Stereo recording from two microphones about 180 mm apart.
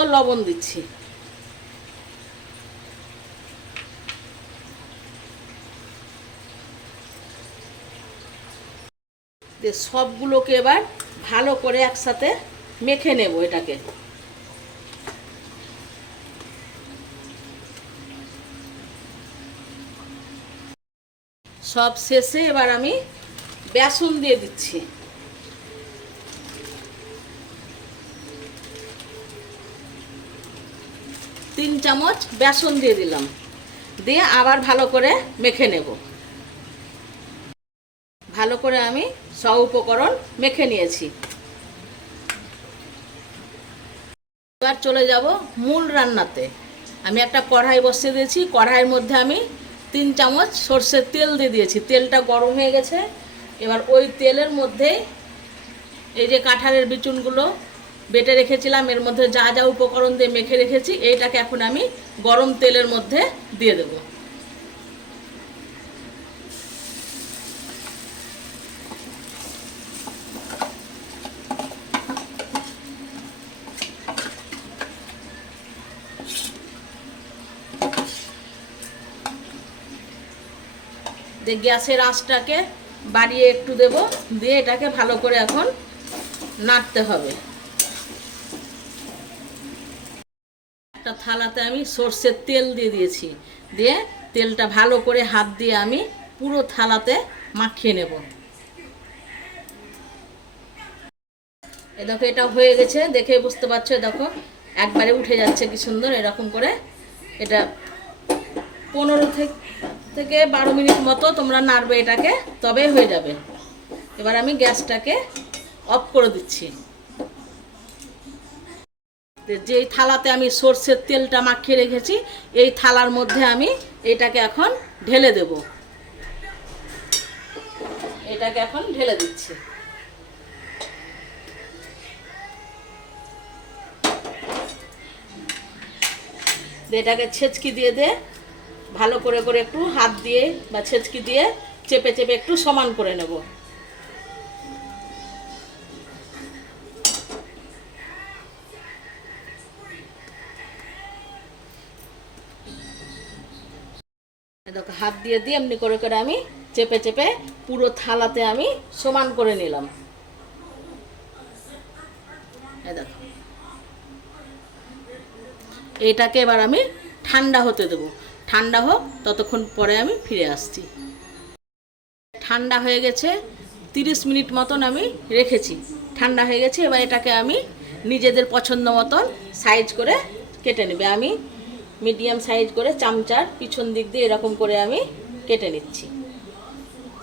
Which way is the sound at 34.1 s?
60° right (ahead or behind).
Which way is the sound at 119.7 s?
65° right (ahead or behind).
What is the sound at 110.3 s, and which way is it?
Speech, 55° right (ahead or behind).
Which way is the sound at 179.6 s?
50° right (ahead or behind).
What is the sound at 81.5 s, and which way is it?
A woman's voice, 65° right (ahead or behind).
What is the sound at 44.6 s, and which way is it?
Speech, 70° right (ahead or behind).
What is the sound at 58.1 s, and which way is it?
A woman's voice, 70° right (ahead or behind).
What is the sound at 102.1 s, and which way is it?
A woman's voice, 50° right (ahead or behind).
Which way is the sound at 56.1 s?
70° right (ahead or behind).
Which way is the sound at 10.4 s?
55° right (ahead or behind).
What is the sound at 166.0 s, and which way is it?
A woman's voice, 70° right (ahead or behind).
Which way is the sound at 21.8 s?
70° right (ahead or behind).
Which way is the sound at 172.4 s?
65° right (ahead or behind).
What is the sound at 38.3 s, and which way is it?
A woman's voice, 65° right (ahead or behind).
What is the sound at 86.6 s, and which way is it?
Speech, 65° right (ahead or behind).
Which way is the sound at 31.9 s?
65° right (ahead or behind).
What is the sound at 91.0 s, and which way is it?
A woman's voice, 70° right (ahead or behind).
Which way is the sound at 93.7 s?
65° right (ahead or behind).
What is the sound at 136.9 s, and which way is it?
A woman's voice, 45° right (ahead or behind).